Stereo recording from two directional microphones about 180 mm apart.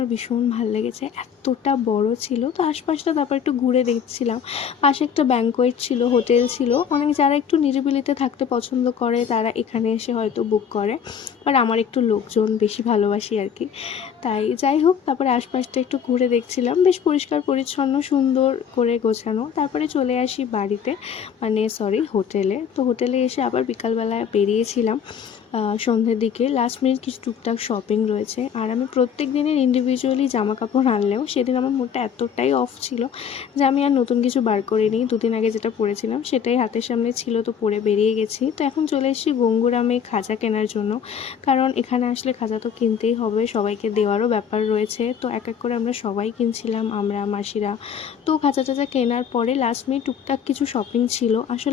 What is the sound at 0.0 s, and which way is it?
Speech, 35° left (ahead or behind).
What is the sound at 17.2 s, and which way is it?
A woman's voice, 35° left (ahead or behind).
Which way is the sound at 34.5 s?
35° left (ahead or behind).